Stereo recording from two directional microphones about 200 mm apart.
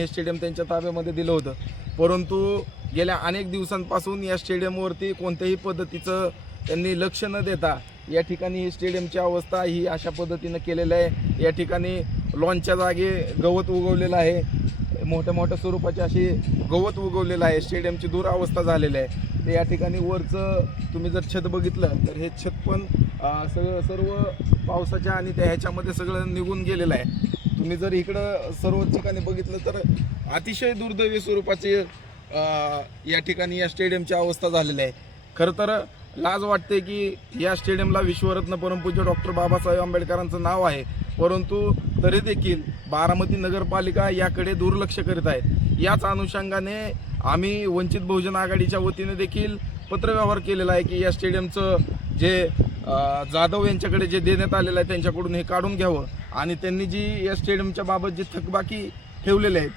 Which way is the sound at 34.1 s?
40° right (ahead or behind).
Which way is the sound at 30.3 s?
55° right (ahead or behind).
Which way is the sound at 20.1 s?
10° right (ahead or behind).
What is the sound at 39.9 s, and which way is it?
Speech, 5° right (ahead or behind).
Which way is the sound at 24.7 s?
15° left (ahead or behind).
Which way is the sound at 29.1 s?
30° right (ahead or behind).